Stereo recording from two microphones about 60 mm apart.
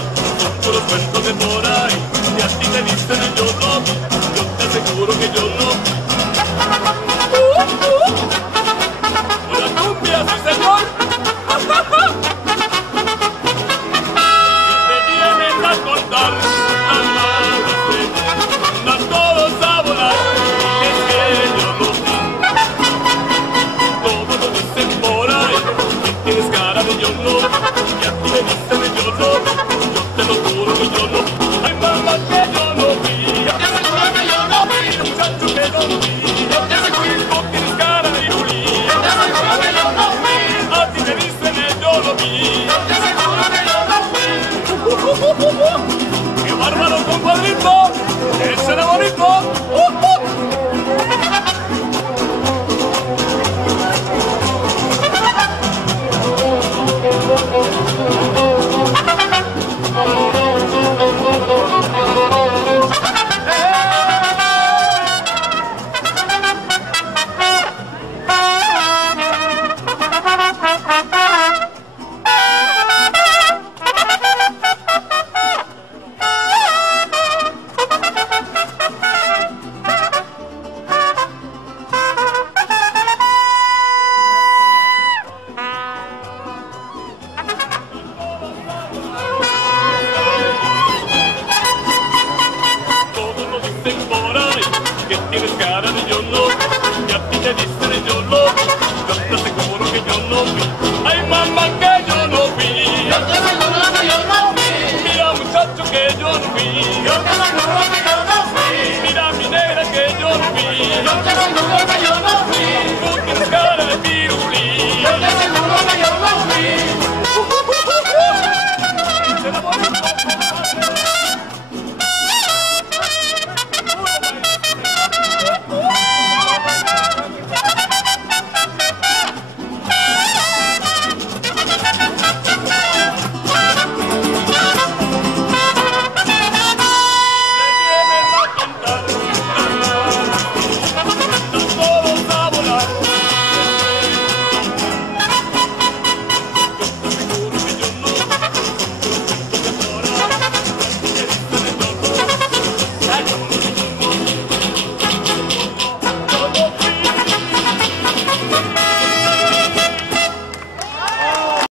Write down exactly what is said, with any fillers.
Solo suéltame por ahí, si a ti te dicen yo no vi, yo te aseguro que yo no vi. Uh, uh. La cumbia, sí señor. Si te vienes a contar, las malas se mandan todos a volar, es que yo no vi. Todos lo dicen por ahí, y tienes cara de yo no vi, y a ti me dicen yo no vi. Te lo juro que yo no vi, ay mamá que yo no vi, yo te aseguro que yo no vi, muchacho que no vi, yo te aseguro que tienes cara de Juli, yo te aseguro que yo no vi, a ti te dicen yo no vi, yo te aseguro que yo no vi. Uh, uh, uh, uh, uh. ¡Qué bárbaro, compadrito! ¡Échale bonito! Uh, uh. Que tienes cara de yo no, y a ti te dicen yo no, yo te aseguro que yo no vi, ay mamá que yo no vi, yo te aseguro que yo no vi, mira muchacho que yo no vi, yo te aseguro que yo no vi, mira mi negra que yo no vi, yo te aseguro que yo no vi, tú tienes cara de pirulí, yo te aseguro que yo no vi.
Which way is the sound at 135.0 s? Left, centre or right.
Right.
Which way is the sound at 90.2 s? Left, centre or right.
Left.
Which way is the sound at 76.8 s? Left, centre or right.
Centre.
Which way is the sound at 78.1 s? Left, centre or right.
Right.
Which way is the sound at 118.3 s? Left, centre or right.
Centre.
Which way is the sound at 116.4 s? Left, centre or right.
Right.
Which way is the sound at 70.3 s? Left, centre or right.
Centre.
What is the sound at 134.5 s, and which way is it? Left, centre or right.
Music, centre.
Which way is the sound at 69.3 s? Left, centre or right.
Right.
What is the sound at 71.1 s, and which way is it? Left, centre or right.
Brass instrument, left.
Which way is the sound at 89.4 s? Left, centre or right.
Left.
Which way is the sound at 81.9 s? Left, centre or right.
Right.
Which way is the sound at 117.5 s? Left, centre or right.
Centre.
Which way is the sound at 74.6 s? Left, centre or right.
Left.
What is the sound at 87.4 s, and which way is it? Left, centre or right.
Music, left.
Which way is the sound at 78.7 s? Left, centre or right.
Right.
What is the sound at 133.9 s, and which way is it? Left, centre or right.
Music, right.